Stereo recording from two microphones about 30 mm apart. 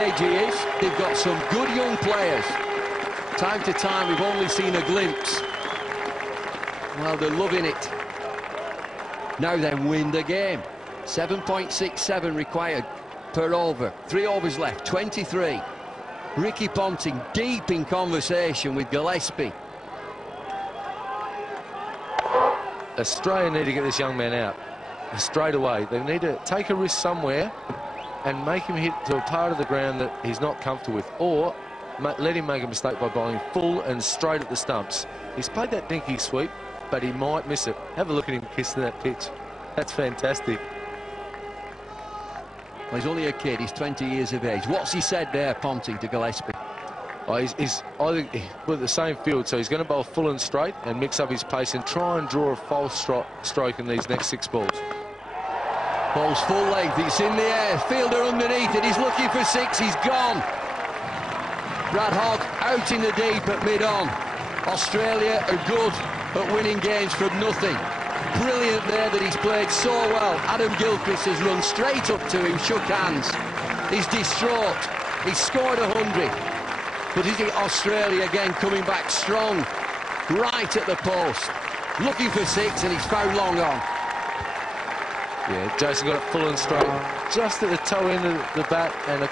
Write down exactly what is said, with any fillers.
Age is, they've got some good young players. Time to time, we've only seen a glimpse. Well, they're loving it. Now then, win the game. seven point six seven required per over. Three overs left, twenty-three. Ricky Ponting deep in conversation with Gillespie. Australia need to get this young man out straight away. They need to take a risk somewhere and make him hit to a part of the ground that he's not comfortable with, or let him make a mistake by bowling full and straight at the stumps. He's played that dinky sweep, but he might miss it. Have a look at him kissing that pitch. That's fantastic. Well, he's only a kid. He's twenty years of age. What's he said there, Ponting, to Gillespie? Oh, he's, he's I think with the same field, so he's going to bowl full and straight and mix up his pace and try and draw a false stro stroke in these next six balls. Ball's full length, it's in the air, fielder underneath it, he's looking for six, he's gone. Brad Hogg out in the deep at mid-on. Australia are good at winning games from nothing. Brilliant there that he's played so well. Adam Gilchrist has run straight up to him, shook hands. He's distraught, he's scored a hundred. But is it Australia again coming back strong, right at the post, looking for six, and he's found long on. Yeah, Jason got it full and straight, just at the toe end of the bat, and a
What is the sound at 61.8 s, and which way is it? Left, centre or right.
Speech, centre.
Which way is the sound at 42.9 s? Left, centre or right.
Centre.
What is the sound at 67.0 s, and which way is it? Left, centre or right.
Speech, centre.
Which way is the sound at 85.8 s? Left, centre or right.
Centre.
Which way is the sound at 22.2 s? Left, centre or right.
Centre.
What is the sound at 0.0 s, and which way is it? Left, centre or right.
Speech, centre.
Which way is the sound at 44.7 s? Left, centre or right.
Centre.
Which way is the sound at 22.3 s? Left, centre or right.
Centre.